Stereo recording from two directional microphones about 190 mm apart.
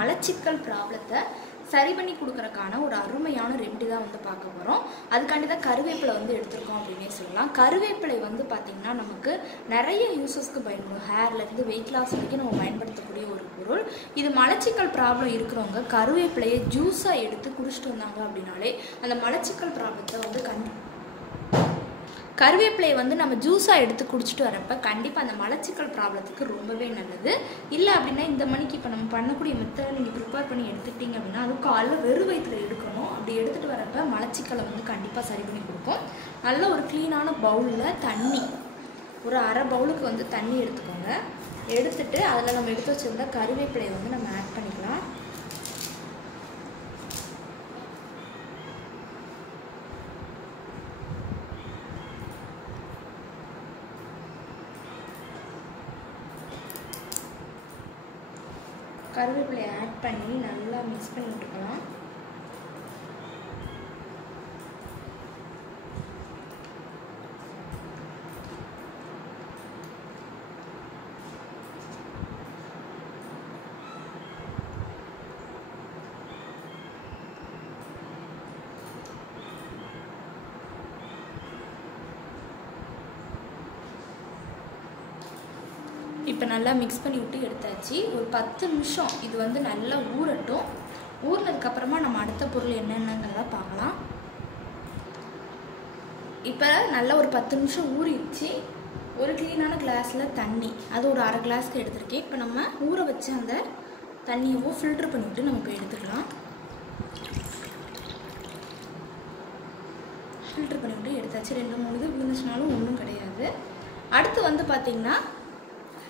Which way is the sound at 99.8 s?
60° left (ahead or behind).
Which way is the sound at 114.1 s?
60° left (ahead or behind).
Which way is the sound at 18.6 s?
60° left (ahead or behind).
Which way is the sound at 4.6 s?
60° left (ahead or behind).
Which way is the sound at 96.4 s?
60° left (ahead or behind).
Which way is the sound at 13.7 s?
55° left (ahead or behind).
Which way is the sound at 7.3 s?
60° left (ahead or behind).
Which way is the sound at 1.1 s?
60° left (ahead or behind).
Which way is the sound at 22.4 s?
55° left (ahead or behind).